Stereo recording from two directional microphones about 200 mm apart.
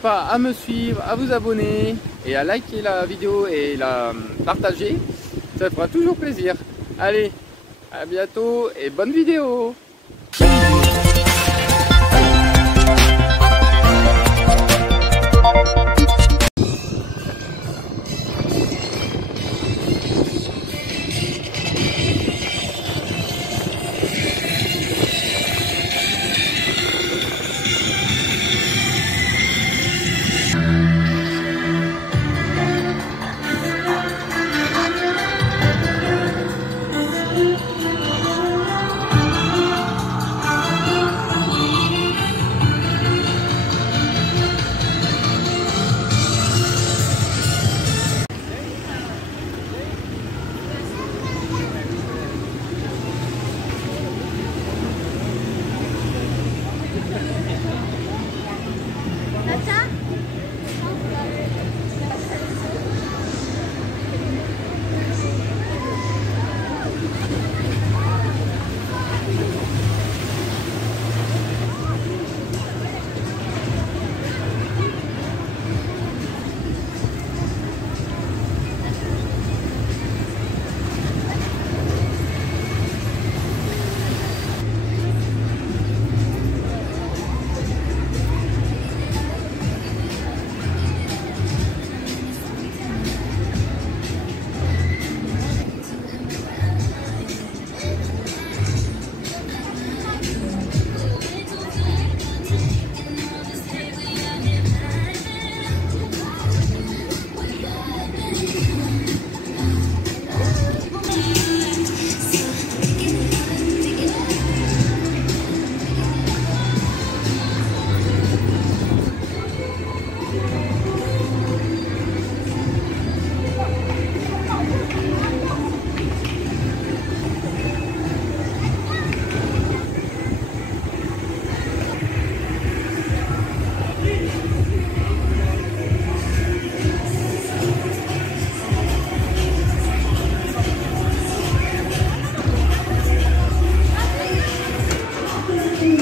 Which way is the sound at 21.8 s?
45° right (ahead or behind).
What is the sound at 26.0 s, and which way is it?
Music, 55° right (ahead or behind).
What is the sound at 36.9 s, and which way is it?
Music, 20° right (ahead or behind).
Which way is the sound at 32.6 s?
5° right (ahead or behind).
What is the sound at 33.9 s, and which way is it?
Music, centre (ahead or behind).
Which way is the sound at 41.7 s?
35° left (ahead or behind).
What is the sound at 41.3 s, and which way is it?
Music, 25° left (ahead or behind).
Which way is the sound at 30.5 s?
5° right (ahead or behind).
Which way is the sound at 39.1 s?
5° right (ahead or behind).